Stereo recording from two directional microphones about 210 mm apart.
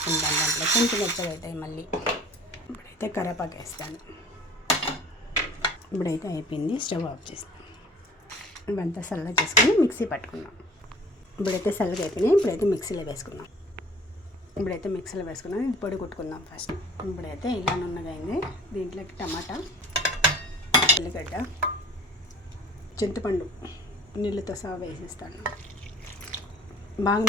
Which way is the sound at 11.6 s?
10° left (ahead or behind).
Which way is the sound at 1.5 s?
15° left (ahead or behind).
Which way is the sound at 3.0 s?
10° left (ahead or behind).